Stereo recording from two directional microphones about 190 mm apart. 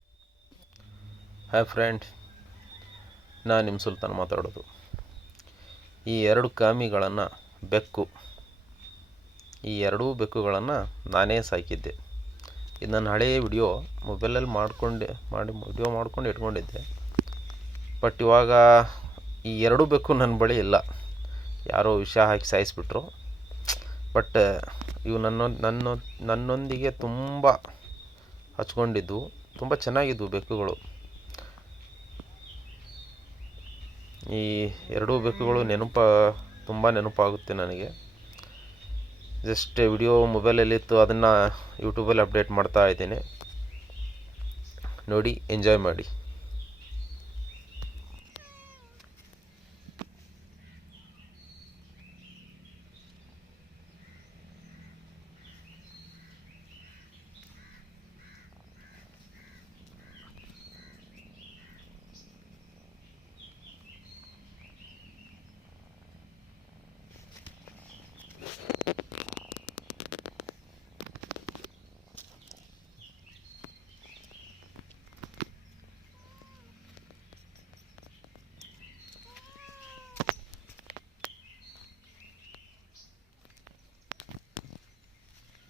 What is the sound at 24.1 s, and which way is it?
Speech, 15° left (ahead or behind).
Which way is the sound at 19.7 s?
5° left (ahead or behind).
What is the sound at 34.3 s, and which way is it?
Speech, 15° left (ahead or behind).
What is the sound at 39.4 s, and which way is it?
Speech, 20° left (ahead or behind).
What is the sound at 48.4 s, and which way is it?
Cat, 10° right (ahead or behind).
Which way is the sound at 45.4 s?
20° left (ahead or behind).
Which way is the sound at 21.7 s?
10° left (ahead or behind).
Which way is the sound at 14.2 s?
15° left (ahead or behind).